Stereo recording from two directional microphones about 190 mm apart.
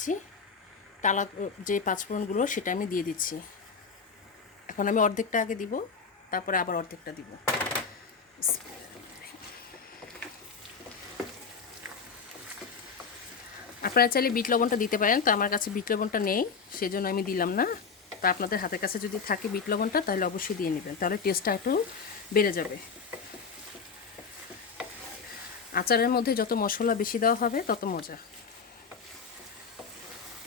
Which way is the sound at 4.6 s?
45° left (ahead or behind).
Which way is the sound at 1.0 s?
40° left (ahead or behind).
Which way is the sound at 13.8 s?
55° left (ahead or behind).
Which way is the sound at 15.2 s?
45° left (ahead or behind).